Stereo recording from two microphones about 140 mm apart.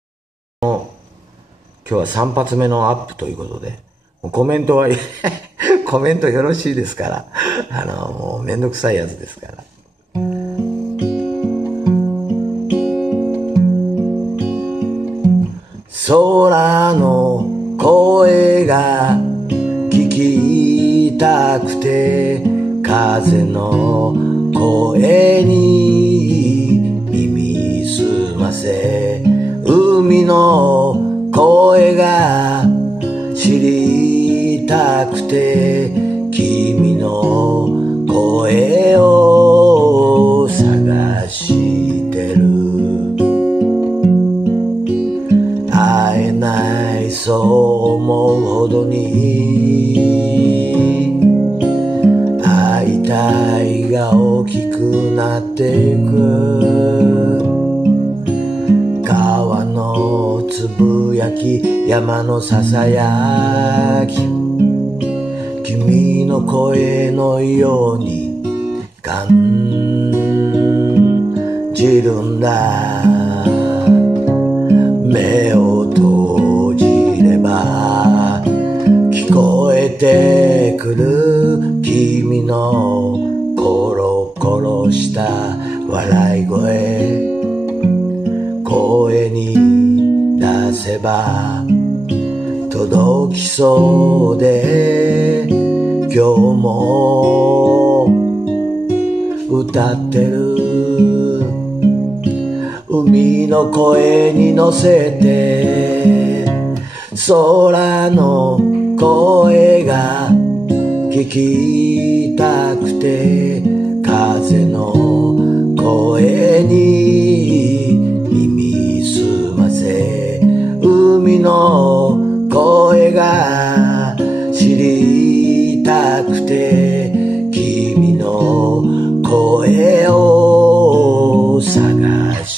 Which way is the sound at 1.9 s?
30° right (ahead or behind).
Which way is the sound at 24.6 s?
30° right (ahead or behind).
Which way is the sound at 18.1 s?
10° right (ahead or behind).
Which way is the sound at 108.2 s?
25° right (ahead or behind).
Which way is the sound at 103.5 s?
10° right (ahead or behind).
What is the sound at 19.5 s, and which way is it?
Music, 5° right (ahead or behind).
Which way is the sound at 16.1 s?
30° right (ahead or behind).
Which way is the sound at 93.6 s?
10° right (ahead or behind).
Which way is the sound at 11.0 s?
Centre (ahead or behind).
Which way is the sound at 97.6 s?
30° right (ahead or behind).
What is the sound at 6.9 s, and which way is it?
Speech, 25° right (ahead or behind).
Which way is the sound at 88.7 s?
15° right (ahead or behind).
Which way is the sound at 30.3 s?
25° right (ahead or behind).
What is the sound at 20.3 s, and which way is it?
Music, 10° left (ahead or behind).